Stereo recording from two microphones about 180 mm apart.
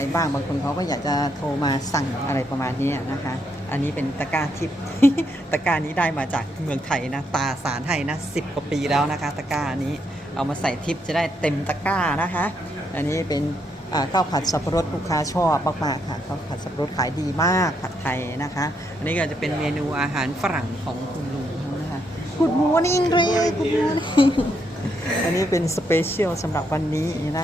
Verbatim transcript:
บ้างบางคนเขาก็อยากจะโทรมาสั่งอะไรประมาณนี้นะคะอันนี้เป็นตะกร้าทิป ตะกร้านี้ได้มาจากเมืองไทยนะตาสารให้นะสิบกว่าปีแล้วนะคะตะกร้านี้เอามาใส่ทิปจะได้เต็มตะกร้านะคะอันนี้เป็นข้าวผัดสับปะรดลูกค้าชอบมากๆค่ะข้าวผัดสับปะรดขายดีมากผัดไทยนะคะอันนี้ก็จะเป็นเมนูอาหารฝรั่งของคุณลุงนะคะ Good morning เลย Good morning อันนี้เป็นสเปเชียลสำหรับวันนี้นะ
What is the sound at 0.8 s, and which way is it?
A woman's voice, 20° left (ahead or behind).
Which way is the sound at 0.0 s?
15° left (ahead or behind).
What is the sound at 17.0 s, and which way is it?
Speech, 20° left (ahead or behind).